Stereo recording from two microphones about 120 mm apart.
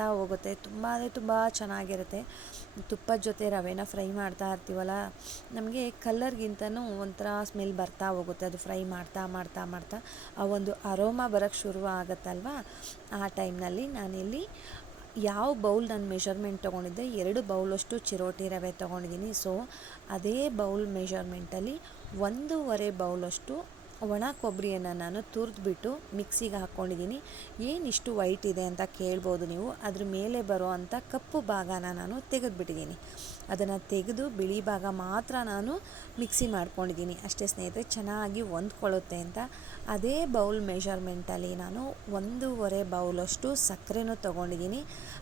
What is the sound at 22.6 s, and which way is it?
Speech, 15° right (ahead or behind).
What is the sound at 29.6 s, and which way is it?
Speech, 15° right (ahead or behind).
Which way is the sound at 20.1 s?
15° right (ahead or behind).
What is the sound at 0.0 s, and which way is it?
Speech, 10° right (ahead or behind).